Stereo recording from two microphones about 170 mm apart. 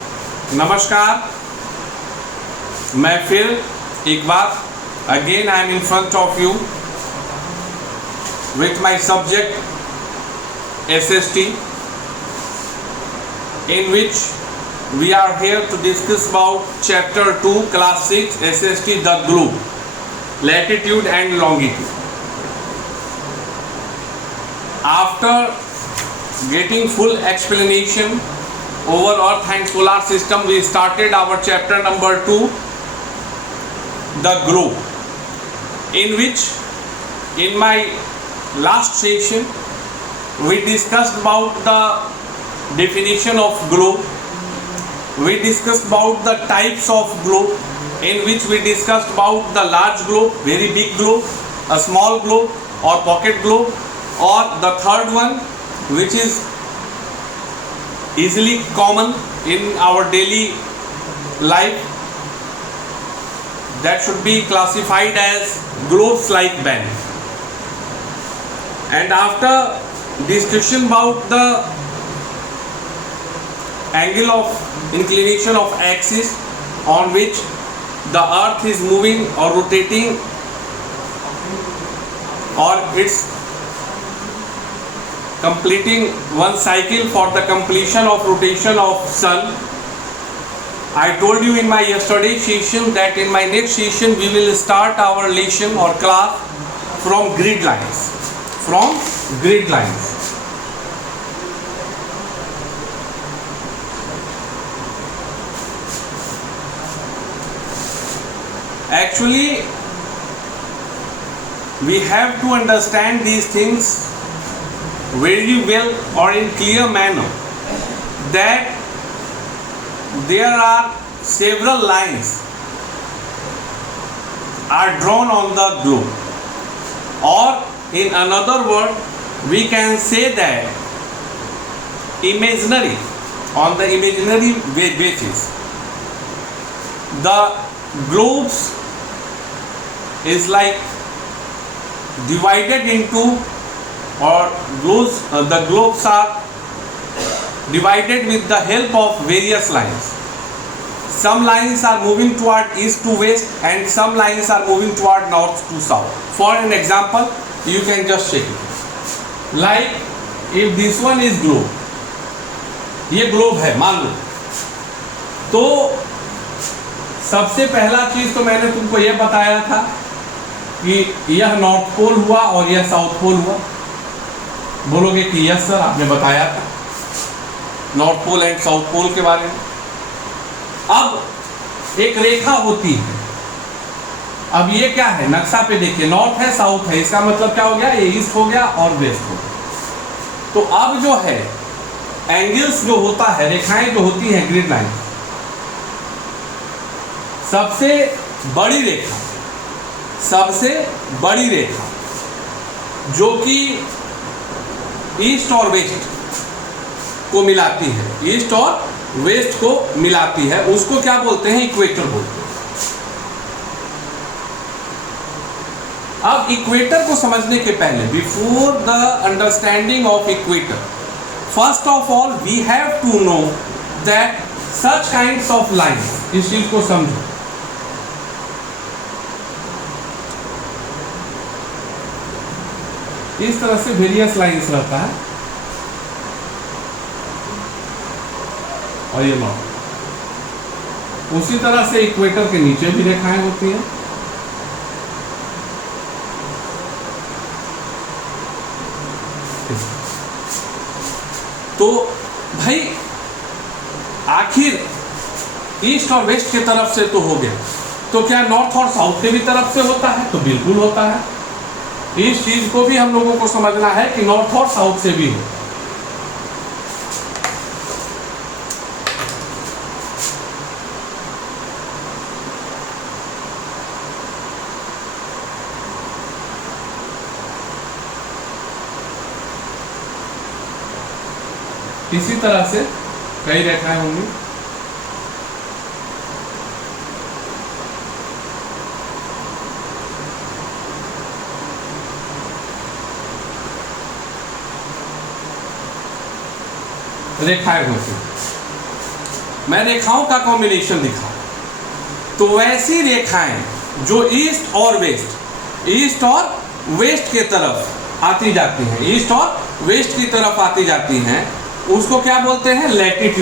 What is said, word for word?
नमस्कार, मैं फिर एक बार again I am in front of you with my subject S S T, in which we are here to discuss about chapter two class six S S T the globe, latitude and longitude. After getting full explanation over Earth and solar system, we started our chapter number two, the globe, in which in my last session we discussed about the definition of globe. We discussed about the types of globe, in which we discussed about the large globe, very big globe, a small globe or pocket globe, or the third one which is easily common in our daily life, that should be classified as globes like band. And after discussion about the angle of inclination of axis on which the earth is moving or rotating, or it's completing one cycle for the completion of rotation of sun, I told you in my yesterday session that in my next session we will start our lesson or class from grid lines, from grid lines. Actually, we have to understand these things very well or in clear manner, that there are several lines are drawn on the globe, or in another word we can say that imaginary, on the imaginary basis, the globes is like divided into, or globes, uh, the globes are divided with the help of various lines. Some lines are moving toward east to west and some lines are moving toward north to south. For an example, you can just check it. Like if this one is globe, ये globe है मान लो, तो सबसे पहला चीज तो मैंने तुमको यह बताया था कि यह नॉर्थ पोल हुआ और यह साउथ पोल हुआ। बोलोगे कि यस सर, आपने बताया था north pole and south pole के बारे में। अब एक रेखा होती है, अब ये क्या है, नक्शा पे देखिए, नॉर्थ है साउथ है, इसका मतलब क्या हो गया, ये ईस्ट हो गया और वेस्ट हो गया। तो अब जो है एंगल्स जो होता है, रेखाएं जो होती हैं, ग्रिड लाइन, सबसे बड़ी रेखा सबसे बड़ी रेखा जो कि ईस्ट और वेस्ट को मिलाती है, ईस्ट और वेस्ट को मिलाती है, उसको क्या बोलते हैं, इक्वेटर बोलते हैं। अब इक्वेटर को समझने के पहले, before the understanding of equator, first of all we have to know that such kinds of lines, इस चीज को समझो, इस तरह से वेरियस लाइंस रहता है और ये नॉर्थ। उसी तरह से इक्वेटर के नीचे भी रेखाएं होती हैं, तो भाई आखिर ईस्ट और वेस्ट के तरफ से तो हो गया, तो क्या नॉर्थ और साउथ के भी तरफ से होता है, तो बिल्कुल होता है। इस चीज को भी हम लोगों को समझना है कि नॉर्थ और साउथ से भी हो। इसी तरह से कई रेखाएं होंगी, रेखाएं होती, मैं रेखाओं का कॉम्बिनेशन दिखा, तो वैसी रेखाएं जो ईस्ट और वेस्ट ईस्ट और वेस्ट के तरफ आती जाती हैं, ईस्ट और वेस्ट की तरफ आती जाती हैं, उसको क्या बोलते हैं, लैटिट्यूड।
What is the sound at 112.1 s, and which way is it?
Speech, 15° right (ahead or behind).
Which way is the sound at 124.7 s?
15° right (ahead or behind).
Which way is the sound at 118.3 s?
10° right (ahead or behind).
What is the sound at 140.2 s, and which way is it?
Speech, 10° right (ahead or behind).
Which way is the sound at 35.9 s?
5° right (ahead or behind).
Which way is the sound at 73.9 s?
15° right (ahead or behind).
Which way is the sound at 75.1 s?
20° right (ahead or behind).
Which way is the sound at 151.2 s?
15° right (ahead or behind).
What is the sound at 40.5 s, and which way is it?
A man's voice, 15° right (ahead or behind).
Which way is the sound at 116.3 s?
10° right (ahead or behind).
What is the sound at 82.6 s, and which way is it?
Speech, 15° right (ahead or behind).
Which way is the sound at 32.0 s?
15° right (ahead or behind).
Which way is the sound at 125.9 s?
15° right (ahead or behind).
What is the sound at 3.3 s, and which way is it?
Speech, 10° right (ahead or behind).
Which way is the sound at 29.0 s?
10° right (ahead or behind).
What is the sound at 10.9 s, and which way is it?
Speech, 5° right (ahead or behind).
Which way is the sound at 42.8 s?
5° right (ahead or behind).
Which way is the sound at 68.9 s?
15° right (ahead or behind).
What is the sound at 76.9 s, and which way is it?
Speech, 15° right (ahead or behind).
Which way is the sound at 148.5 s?
5° right (ahead or behind).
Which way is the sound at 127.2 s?
10° right (ahead or behind).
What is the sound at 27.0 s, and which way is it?
A man's voice, 15° right (ahead or behind).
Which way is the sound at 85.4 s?
10° right (ahead or behind).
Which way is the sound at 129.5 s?
10° right (ahead or behind).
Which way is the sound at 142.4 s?
20° right (ahead or behind).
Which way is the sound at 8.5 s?
20° right (ahead or behind).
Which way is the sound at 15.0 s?
10° right (ahead or behind).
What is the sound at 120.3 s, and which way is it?
Speech, 15° right (ahead or behind).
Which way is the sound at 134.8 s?
20° right (ahead or behind).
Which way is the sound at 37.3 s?
10° right (ahead or behind).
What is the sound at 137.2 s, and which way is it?
Speech, 15° right (ahead or behind).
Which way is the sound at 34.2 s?
10° right (ahead or behind).